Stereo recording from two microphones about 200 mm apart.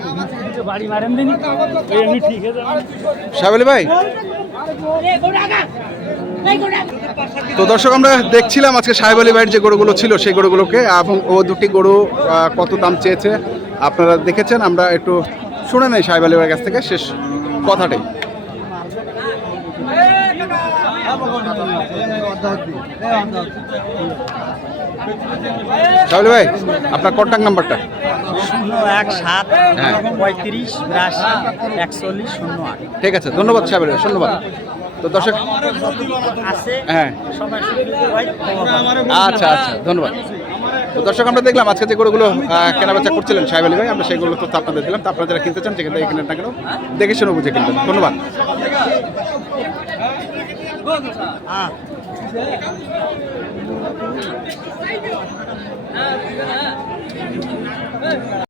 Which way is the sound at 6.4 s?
60° right (ahead or behind).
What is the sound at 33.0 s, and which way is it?
A man's voice, 5° left (ahead or behind).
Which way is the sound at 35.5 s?
35° left (ahead or behind).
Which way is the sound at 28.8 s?
Centre (ahead or behind).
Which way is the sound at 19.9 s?
60° left (ahead or behind).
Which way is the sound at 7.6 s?
Centre (ahead or behind).